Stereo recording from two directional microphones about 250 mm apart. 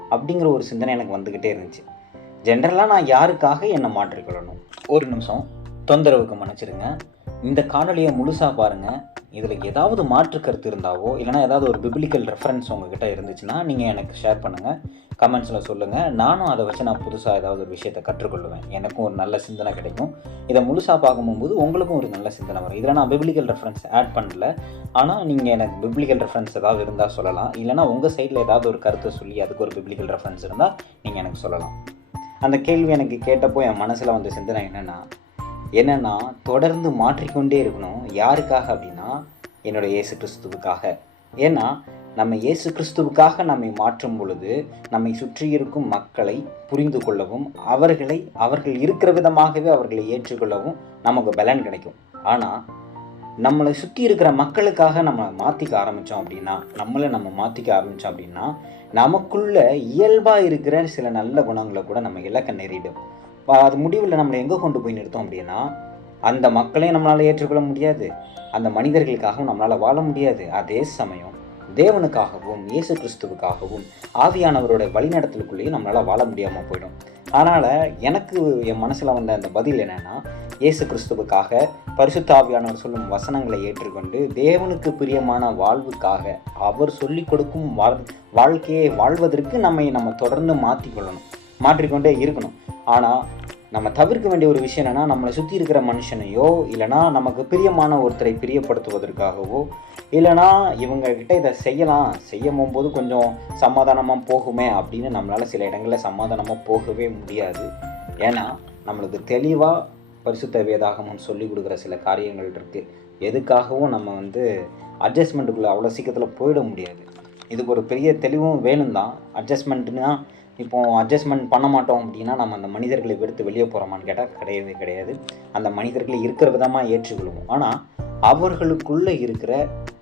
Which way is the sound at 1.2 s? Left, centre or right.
Centre.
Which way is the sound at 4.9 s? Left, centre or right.
Right.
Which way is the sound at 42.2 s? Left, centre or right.
Centre.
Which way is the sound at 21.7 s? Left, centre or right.
Right.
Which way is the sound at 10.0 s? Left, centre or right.
Right.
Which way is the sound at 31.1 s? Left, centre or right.
Right.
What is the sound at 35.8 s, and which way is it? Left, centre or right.
Speech, centre.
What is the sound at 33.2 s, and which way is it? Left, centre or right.
Speech, centre.